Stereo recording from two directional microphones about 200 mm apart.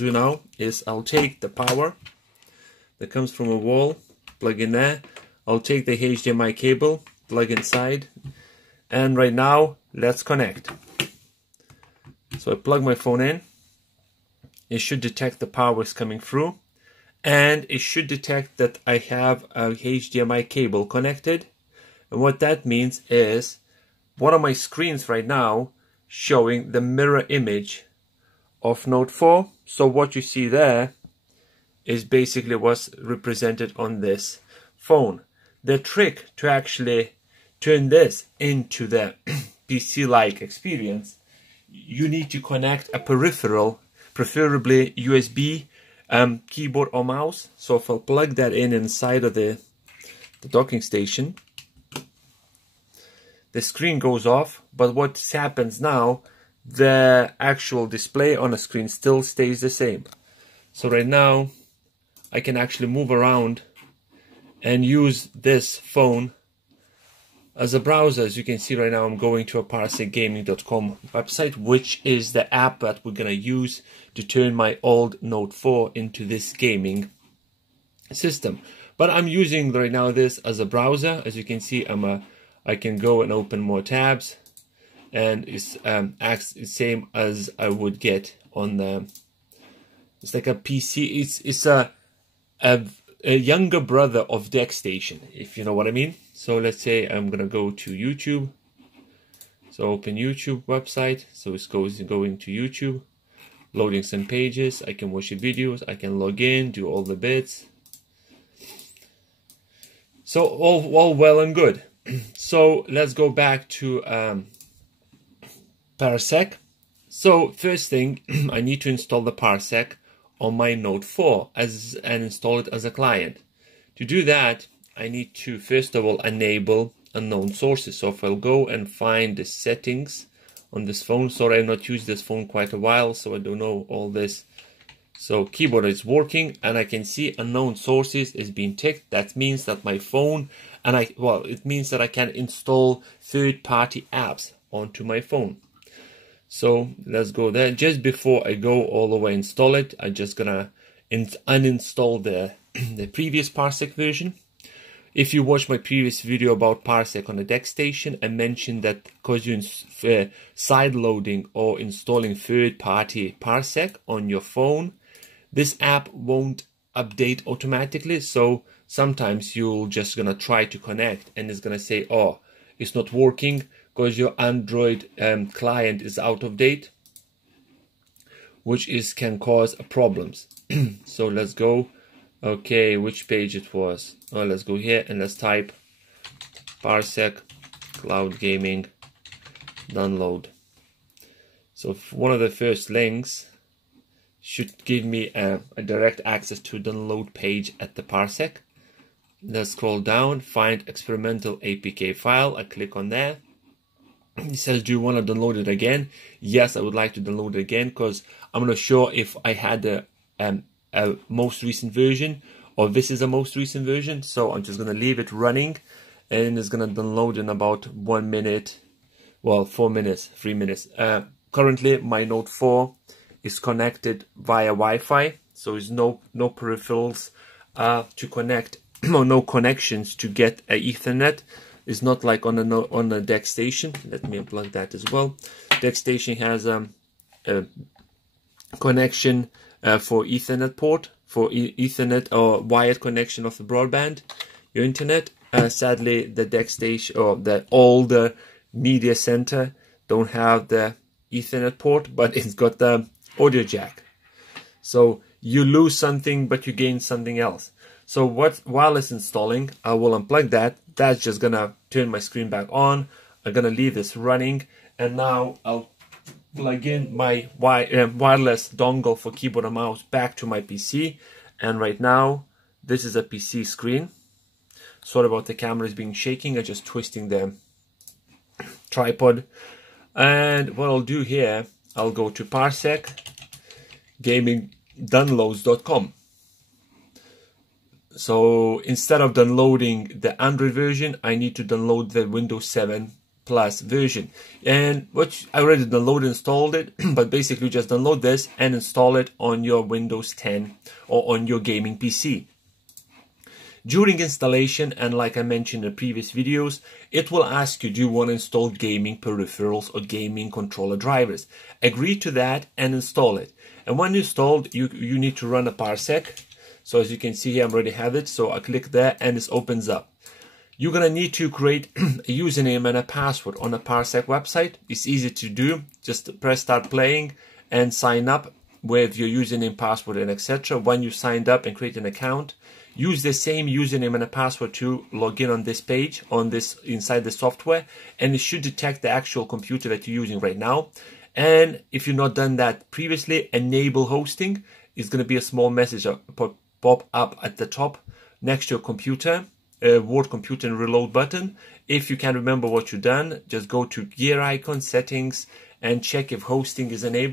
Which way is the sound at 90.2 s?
35° right (ahead or behind).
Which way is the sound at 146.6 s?
40° right (ahead or behind).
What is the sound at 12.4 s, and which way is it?
Speech, 30° left (ahead or behind).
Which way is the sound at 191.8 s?
40° right (ahead or behind).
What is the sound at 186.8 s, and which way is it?
Speech, 40° right (ahead or behind).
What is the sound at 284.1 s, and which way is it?
Speech, 15° left (ahead or behind).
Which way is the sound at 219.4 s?
35° right (ahead or behind).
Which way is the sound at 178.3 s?
45° right (ahead or behind).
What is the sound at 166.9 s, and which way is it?
Speech, 35° right (ahead or behind).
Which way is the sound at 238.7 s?
20° left (ahead or behind).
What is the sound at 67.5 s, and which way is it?
Speech, 45° right (ahead or behind).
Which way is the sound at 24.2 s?
10° left (ahead or behind).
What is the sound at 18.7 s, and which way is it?
Speech, 35° left (ahead or behind).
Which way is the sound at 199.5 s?
40° right (ahead or behind).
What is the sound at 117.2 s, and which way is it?
Speech, 40° right (ahead or behind).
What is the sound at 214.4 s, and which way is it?
Speech, 15° right (ahead or behind).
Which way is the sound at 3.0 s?
50° left (ahead or behind).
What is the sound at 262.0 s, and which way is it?
Speech, 15° left (ahead or behind).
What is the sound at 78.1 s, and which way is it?
Speech, 40° right (ahead or behind).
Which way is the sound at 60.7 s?
45° right (ahead or behind).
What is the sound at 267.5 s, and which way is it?
Speech, 10° left (ahead or behind).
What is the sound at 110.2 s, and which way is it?
Speech, 40° right (ahead or behind).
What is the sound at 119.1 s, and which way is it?
Speech, 40° right (ahead or behind).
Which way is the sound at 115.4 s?
30° right (ahead or behind).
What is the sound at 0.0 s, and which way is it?
Speech, 40° left (ahead or behind).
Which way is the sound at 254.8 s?
25° left (ahead or behind).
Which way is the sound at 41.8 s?
45° right (ahead or behind).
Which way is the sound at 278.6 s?
10° left (ahead or behind).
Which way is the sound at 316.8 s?
15° left (ahead or behind).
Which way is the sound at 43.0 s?
10° left (ahead or behind).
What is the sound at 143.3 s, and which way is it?
Speech, 20° right (ahead or behind).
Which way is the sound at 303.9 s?
15° left (ahead or behind).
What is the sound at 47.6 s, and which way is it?
Speech, 25° left (ahead or behind).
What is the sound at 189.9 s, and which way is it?
Speech, 40° right (ahead or behind).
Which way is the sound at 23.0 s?
20° left (ahead or behind).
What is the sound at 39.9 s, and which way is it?
Speech, centre (ahead or behind).